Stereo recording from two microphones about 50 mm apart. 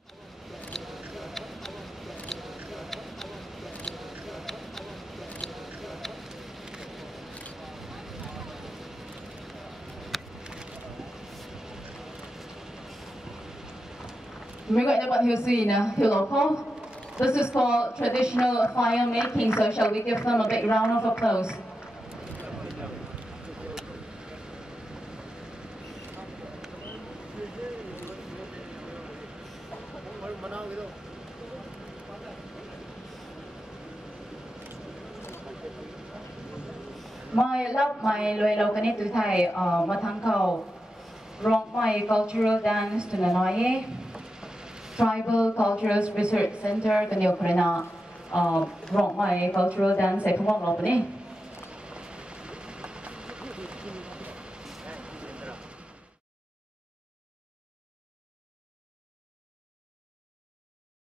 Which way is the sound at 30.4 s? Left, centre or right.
Right.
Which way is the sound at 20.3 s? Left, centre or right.
Centre.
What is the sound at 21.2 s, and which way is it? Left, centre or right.
A woman's voice, centre.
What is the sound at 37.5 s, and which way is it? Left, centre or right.
A woman's voice, centre.